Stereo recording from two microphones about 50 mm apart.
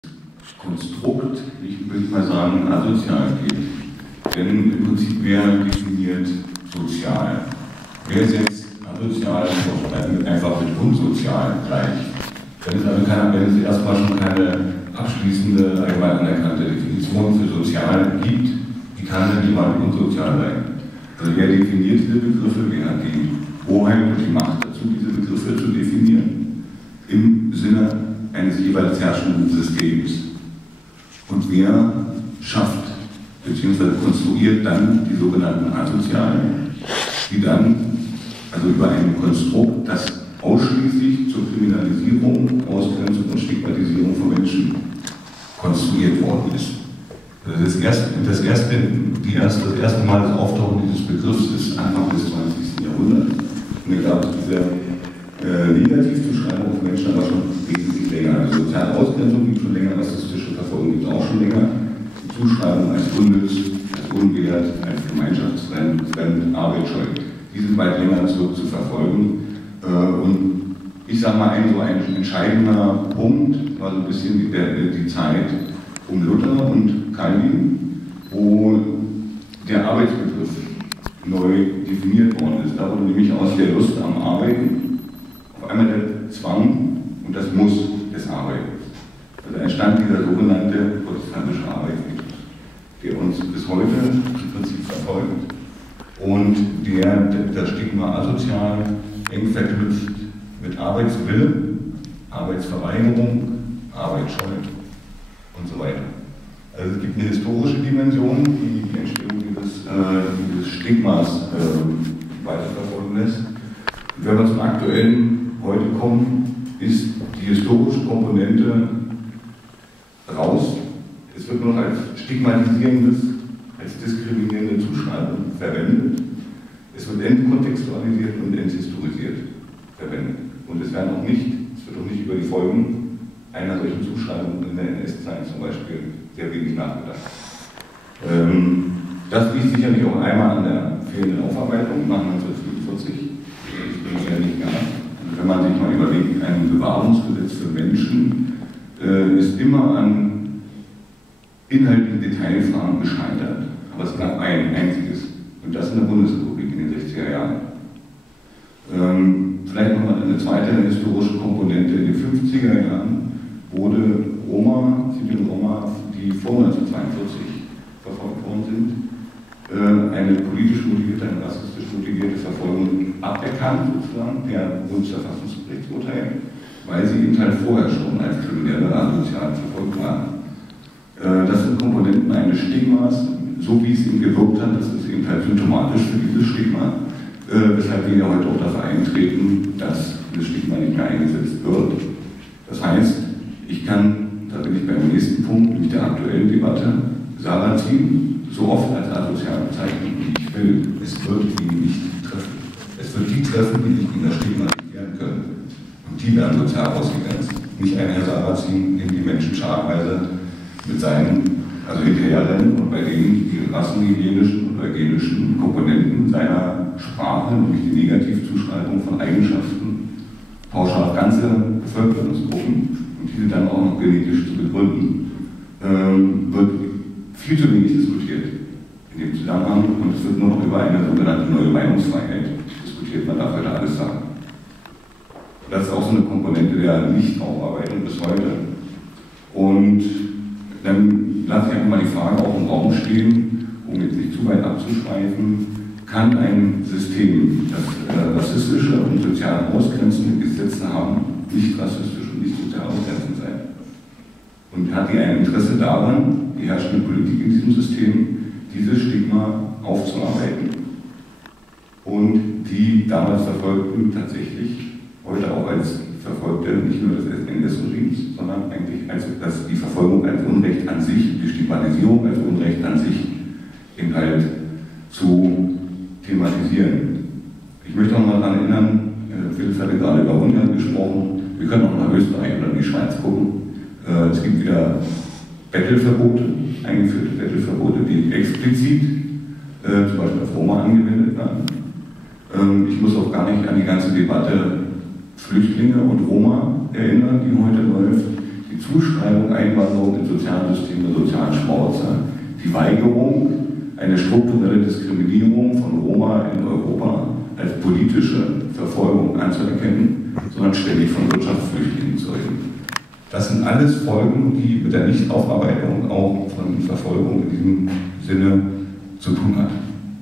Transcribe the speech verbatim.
Konstrukt, ich würde mal sagen, asozial geht. Denn im Prinzip, wer definiert sozial? Wer setzt asozial einfach mit unsozial gleich? Wenn es also keine, wenn es erstmal schon keine abschließende, allgemein anerkannte Definition für sozial gibt, wie kann denn jemand unsozial sein? Also wer definiert diese Begriffe, wer hat die Hoheit und die Macht dazu, diese Begriffe zu definieren? Im Sinne eines jeweils herrschenden Systems. Und wer schafft bzw. konstruiert dann die sogenannten Asozialen, die dann also über ein Konstrukt, das ausschließlich zur Kriminalisierung, Ausgrenzung und Stigmatisierung von Menschen konstruiert worden ist. Das, ist erst, das, erste, die erste, das erste Mal das Auftauchen dieses Begriffs ist Anfang des zwanzigsten Jahrhunderts. Und da gab es diese äh, Negativzuschreibung auf Menschen aber schon wesentlich länger. Also soziale Ausgrenzung gibt schon länger, rassistische Verfolgung gibt es auch schon länger. Die Zuschreibung als unnütz, als unwert, als gemeinschaftsfremd, arbeitsscheu. Die sind weit länger zurück zu verfolgen. Äh, und ich sage mal, ein so ein entscheidender Punkt war so ein bisschen die, der, die Zeit um Luther und Calvin, wo der Arbeitsbegriff neu definiert worden ist. Da wurde nämlich aus der Lust am Arbeiten auf einmal der Zwang und das Muss des Arbeitens. Also entstand dieser sogenannte protestantische Arbeitsethos, der uns bis heute im Prinzip verfolgt und der das Stigma asozial eng verknüpft mit Arbeitswille, Arbeitsverweigerung, Arbeitsscheu und so weiter. Also es gibt eine historische Dimension, die die Entstehung dieses, äh, dieses Stigmas äh, weiterverfolgen lässt. Und wenn wir zum aktuellen heute kommen, ist die historische Komponente raus. Es wird nur noch als stigmatisierendes, als diskriminierende Zuschreibung verwendet. Es wird entkontextualisiert und enthistorisiert verwendet. Und es werden auch nicht, es wird auch nicht über die Folgen einer solchen Zuschreibung in der N S-Zeit zum Beispiel sehr wenig nachgedacht. Ähm, das liegt sicherlich auch einmal an der fehlenden Aufarbeitung nach neunzehnhundertfünfundvierzig. Das ging ja nicht mehr. Und wenn man sich mal überlegt, ein Bewahrungsgesetz für Menschen äh, ist immer an inhaltlichen Detailfragen gescheitert. Aber es gab ein einziges. Und das in der Bundesrepublik in den sechziger Jahren. Ähm, vielleicht nochmal eine zweite historische Komponente. In den fünfziger Jahren wurde Roma, Sinti und Roma, die vor neunzehnhundertzweiundvierzig verfolgt worden sind, eine politisch motivierte, eine rassistisch motivierte Verfolgung aberkannt, sozusagen, per Bundesverfassungsgerichtsurteil, weil sie eben halt vorher schon als Kriminelle asozial verfolgt waren. Das sind Komponenten eines Stigmas, so wie es ihm gewirkt hat, das ist eben halt symptomatisch für dieses Stigma, weshalb wir ja heute auch dafür eintreten, dass dieses Stigma nicht mehr eingesetzt wird. Das heißt, ich kann, da bin ich beim nächsten Punkt, nämlich der aktuellen Debatte, Sarrazin so oft als asozial bezeichnen, wie ich will. Es wird ihn nicht treffen. Es wird die treffen, die nicht in das Stigma werden können. Und die werden sozial ausgegrenzt. Nicht ein Herr Sarrazin, dem die Menschen scharenweise mit seinen, also hinterherrennen und bei denen die rassenhygienischen oder genischen Komponenten seiner Sprache, nämlich die Negativzuschreibung von Eigenschaften, pauschal auf ganze Bevölkerungsgruppen und diese dann auch noch genetisch zu begründen, ähm, wird viel zu wenig diskutiert in dem Zusammenhang und es wird nur noch über eine sogenannte neue Meinungsfreiheit diskutiert, man darf heute alles sagen. Das ist auch so eine Komponente der Nichtaufarbeitung bis heute. Und dann lasse ich einfach mal die Frage auch im Raum stehen, um jetzt nicht zu weit abzuschweifen, kann ein System, das äh, rassistische und sozial ausgrenzende Gesetze haben, nicht rassistisch und nicht sozial ausgrenzend sein? Und hat die ein Interesse daran, die herrschende Politik in diesem System, dieses Stigma aufzuarbeiten und die damals Verfolgten tatsächlich heute auch als Verfolgte nicht nur des N S-Regimes, sondern eigentlich als dass die Verfolgung als Unrecht an sich, die Stigmatisierung als Unrecht an sich eben halt zu thematisieren. Ich möchte auch mal daran erinnern, äh, Felix hatte gerade über Ungarn gesprochen, wir können auch nach Österreich oder in die Schweiz gucken. Äh, es gibt wieder Bettelverbote, eingeführte Bettelverbote, die explizit äh, zum Beispiel auf Roma angewendet werden. Ähm, ich muss auch gar nicht an die ganze Debatte Flüchtlinge und Roma erinnern, die heute läuft. Die Zuschreibung Einwanderung in Sozialsysteme, sozialen Schmauzer, die Weigerung, eine strukturelle Diskriminierung von Roma in Europa als politische Verfolgung anzuerkennen, sondern ständig von Wirtschaftsflüchtlingen zu reden. Das sind alles Folgen, die mit der Nichtaufarbeitung auch von Verfolgung in diesem Sinne zu tun hat.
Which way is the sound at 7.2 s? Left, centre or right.
Centre.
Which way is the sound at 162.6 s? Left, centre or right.
Centre.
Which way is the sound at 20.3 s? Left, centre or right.
Centre.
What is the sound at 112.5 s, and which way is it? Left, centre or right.
A man's voice, centre.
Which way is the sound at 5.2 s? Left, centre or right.
Centre.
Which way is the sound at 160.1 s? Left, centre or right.
Centre.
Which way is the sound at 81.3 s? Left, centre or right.
Centre.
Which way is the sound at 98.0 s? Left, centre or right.
Centre.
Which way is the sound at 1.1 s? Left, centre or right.
Centre.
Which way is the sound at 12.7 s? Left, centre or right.
Centre.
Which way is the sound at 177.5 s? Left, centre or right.
Centre.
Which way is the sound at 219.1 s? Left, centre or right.
Centre.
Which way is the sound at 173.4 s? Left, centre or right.
Centre.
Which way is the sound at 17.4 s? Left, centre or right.
Centre.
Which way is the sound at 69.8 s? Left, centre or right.
Centre.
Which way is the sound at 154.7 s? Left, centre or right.
Centre.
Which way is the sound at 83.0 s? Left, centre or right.
Centre.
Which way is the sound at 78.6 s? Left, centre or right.
Centre.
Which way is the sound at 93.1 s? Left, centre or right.
Centre.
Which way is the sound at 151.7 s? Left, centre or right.
Centre.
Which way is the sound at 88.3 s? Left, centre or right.
Centre.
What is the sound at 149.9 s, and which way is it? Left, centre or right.
Speech, centre.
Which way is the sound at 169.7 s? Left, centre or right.
Centre.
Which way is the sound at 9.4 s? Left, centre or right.
Right.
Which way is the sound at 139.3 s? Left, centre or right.
Left.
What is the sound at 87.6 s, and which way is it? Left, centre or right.
A man's voice, centre.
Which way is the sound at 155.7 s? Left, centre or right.
Centre.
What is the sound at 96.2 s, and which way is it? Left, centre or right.
Speech, centre.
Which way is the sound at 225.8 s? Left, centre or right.
Centre.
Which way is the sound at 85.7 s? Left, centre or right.
Centre.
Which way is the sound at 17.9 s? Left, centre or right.
Centre.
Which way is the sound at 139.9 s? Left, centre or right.
Centre.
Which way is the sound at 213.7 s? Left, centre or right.
Left.